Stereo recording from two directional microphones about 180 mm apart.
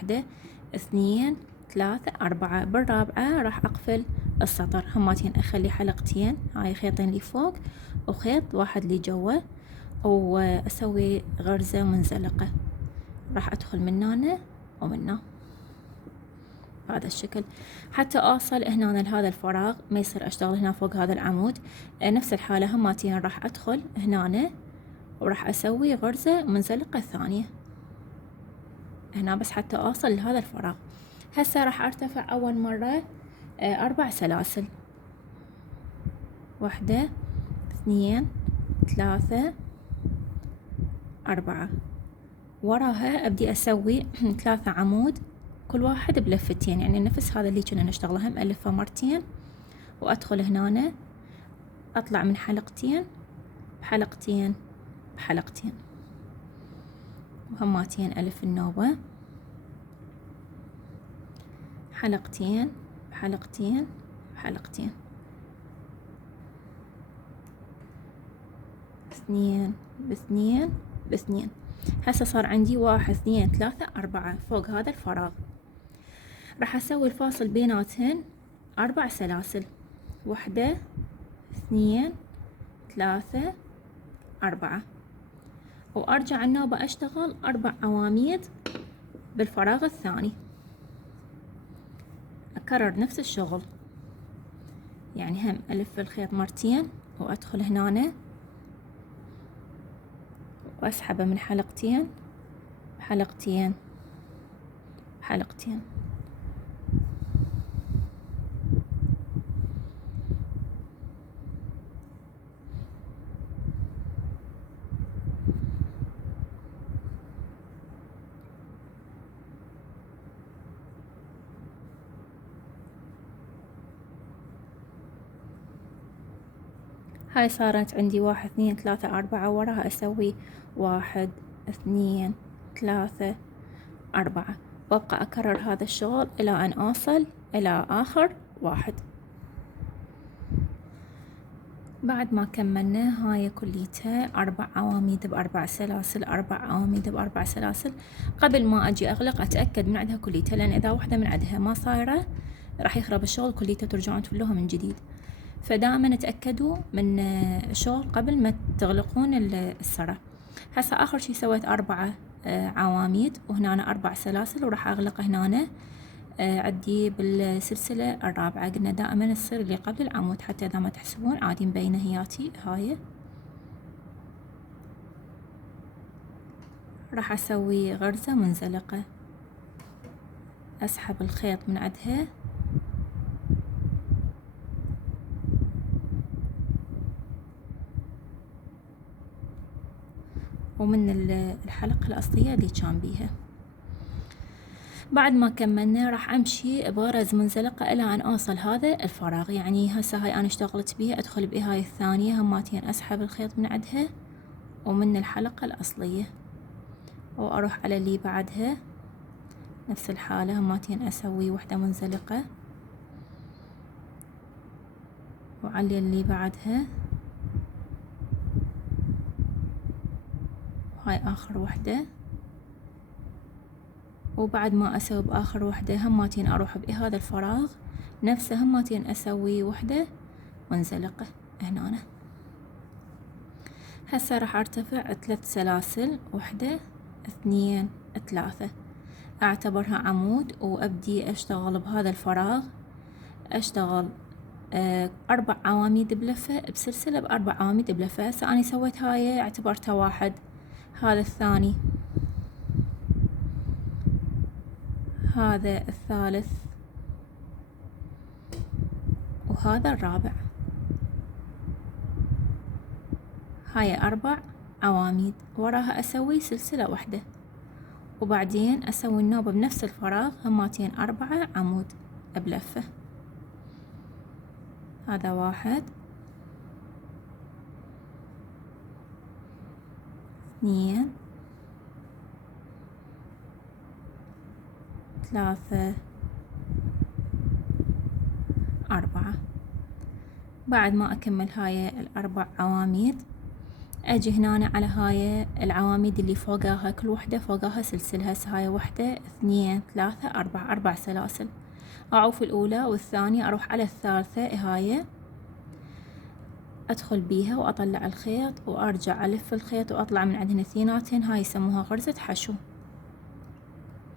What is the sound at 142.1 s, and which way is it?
A woman's voice, 60° left (ahead or behind).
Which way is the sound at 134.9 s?
55° left (ahead or behind).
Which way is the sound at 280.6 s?
75° left (ahead or behind).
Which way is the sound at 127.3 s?
55° left (ahead or behind).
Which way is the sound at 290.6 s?
70° left (ahead or behind).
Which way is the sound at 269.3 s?
70° left (ahead or behind).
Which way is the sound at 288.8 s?
75° left (ahead or behind).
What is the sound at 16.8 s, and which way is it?
A woman's voice, 65° left (ahead or behind).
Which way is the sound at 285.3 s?
75° left (ahead or behind).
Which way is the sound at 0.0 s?
60° left (ahead or behind).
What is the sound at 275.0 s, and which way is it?
A woman's voice, 75° left (ahead or behind).